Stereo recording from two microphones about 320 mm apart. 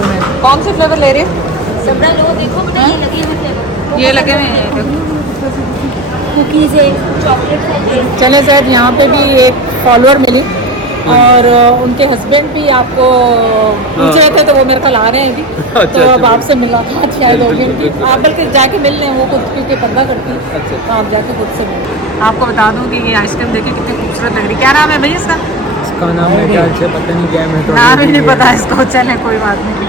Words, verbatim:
कौन से फ्लेवर ले रहे हैं? सब लो देखो बेटा, ये लगे हुए फ्लेवर, ये लगे हुए हैं कुकीज़ है, चॉकलेट है। चले शायद यहाँ पे भी एक फॉलोअर मिली और उनके हस्बैंड भी आपको पूछ रहे थे, तो वो मेरे को ला रहे हैं अभी। अच्छा, तो अब आपसे मुलाकात शायद होगी उनकी, आप बल्कि जाके मिल लें, वो खुद क्योंकि पर्दा करती है। अच्छा, तो आप जाके खुद से मिलें। आपको बता दूं कि ये आइसक्रीम देखिए कितनी खूबसूरत लग रही। क्या नाम है भैया इसका? इसका नाम है क्या, पता नहीं क्या है, नाम ही नहीं पता इसको। चले कोई बात नहीं।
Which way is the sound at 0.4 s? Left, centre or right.
Centre.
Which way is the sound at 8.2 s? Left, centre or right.
Centre.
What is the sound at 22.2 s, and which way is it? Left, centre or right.
A woman's voice, centre.